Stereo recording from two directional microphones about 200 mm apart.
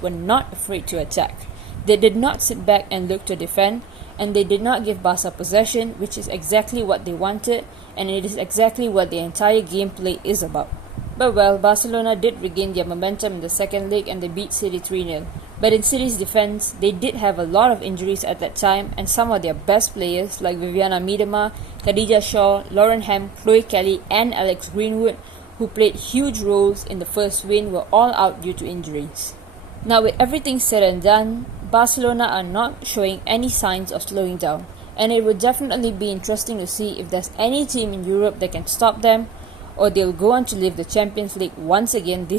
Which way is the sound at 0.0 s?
25° right (ahead or behind).